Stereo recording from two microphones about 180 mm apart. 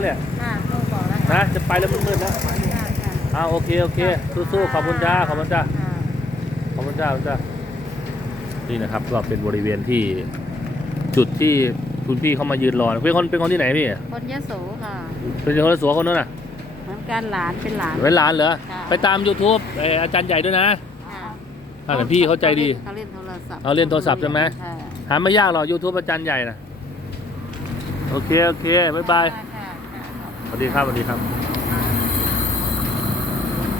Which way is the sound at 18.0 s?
20° left (ahead or behind).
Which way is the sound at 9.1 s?
15° right (ahead or behind).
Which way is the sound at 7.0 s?
15° left (ahead or behind).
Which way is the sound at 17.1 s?
5° right (ahead or behind).